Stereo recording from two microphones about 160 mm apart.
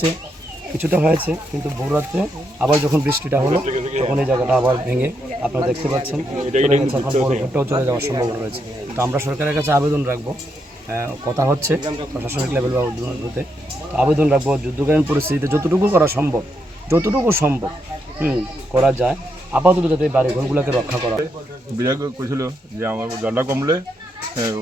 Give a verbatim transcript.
কিছুটা হয়েছে, কিন্তু ভোর রাত্রে আবার যখন বৃষ্টিটা হলো তখন এই জায়গাটা আবার ভেঙে আপনারা দেখতে পাচ্ছেন এখন বড় ঘরটাও চলে যাওয়ার সম্ভাবনা রয়েছে। তো আমরা সরকারের কাছে আবেদন রাখবো, কথা হচ্ছে প্রশাসনিক লেভেল বা উদ্যোগতে আবেদন রাখবো যুদ্ধকালীন পরিস্থিতিতে যতটুকু করা সম্ভব যতটুকু সম্ভব হুম করা যায় আপাতত যাতে বাড়ি ঘরগুলোকে রক্ষা করা। বিধায়ক কইছিল যে আমার জলটা কমলে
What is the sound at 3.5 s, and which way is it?
A man's voice, 45° right (ahead or behind).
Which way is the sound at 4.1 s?
10° right (ahead or behind).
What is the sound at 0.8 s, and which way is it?
Speech, 10° right (ahead or behind).